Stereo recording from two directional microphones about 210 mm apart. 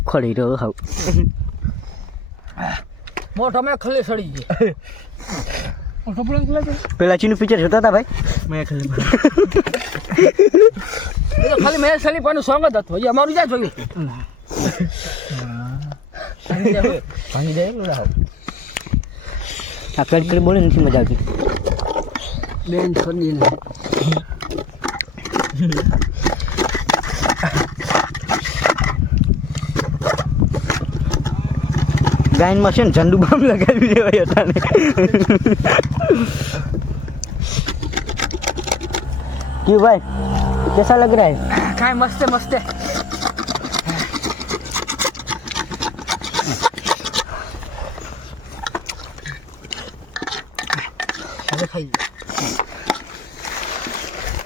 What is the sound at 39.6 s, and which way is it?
Speech, 15° left (ahead or behind).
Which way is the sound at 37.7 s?
35° right (ahead or behind).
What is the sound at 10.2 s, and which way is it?
Speech, 55° left (ahead or behind).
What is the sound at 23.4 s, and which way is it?
Roaring cats, 40° right (ahead or behind).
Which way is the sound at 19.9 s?
30° left (ahead or behind).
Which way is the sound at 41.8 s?
10° left (ahead or behind).